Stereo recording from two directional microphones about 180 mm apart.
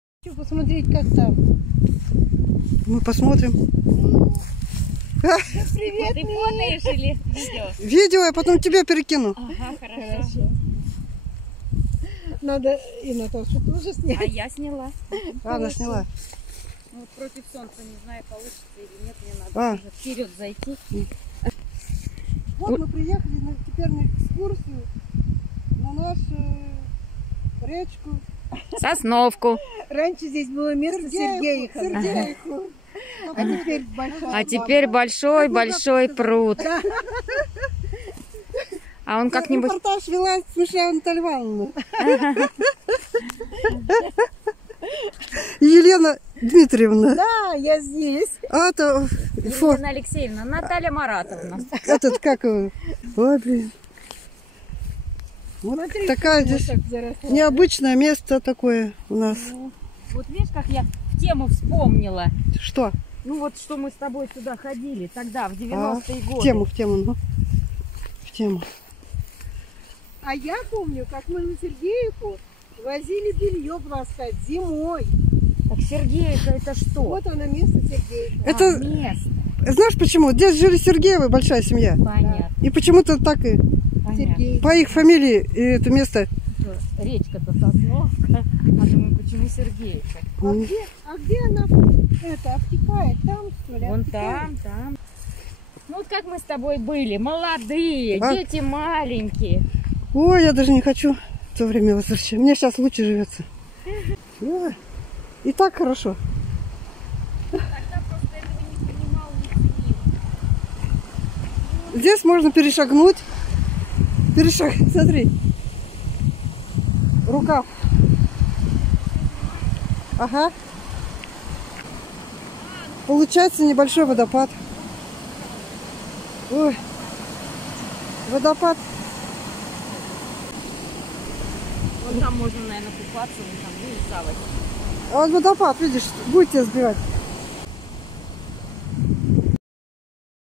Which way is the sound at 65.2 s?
5° left (ahead or behind).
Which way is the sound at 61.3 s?
5° left (ahead or behind).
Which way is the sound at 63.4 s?
10° left (ahead or behind).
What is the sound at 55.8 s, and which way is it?
A woman's voice, 5° right (ahead or behind).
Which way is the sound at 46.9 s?
Centre (ahead or behind).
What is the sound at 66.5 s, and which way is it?
A woman's voice, 5° left (ahead or behind).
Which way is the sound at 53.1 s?
15° right (ahead or behind).